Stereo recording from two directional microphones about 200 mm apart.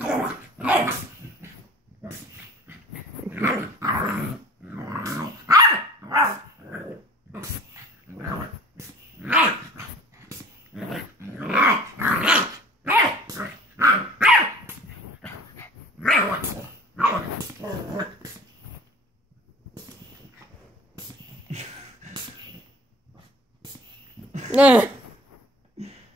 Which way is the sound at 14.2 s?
5° right (ahead or behind).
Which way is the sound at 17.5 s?
15° right (ahead or behind).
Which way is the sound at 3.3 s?
10° right (ahead or behind).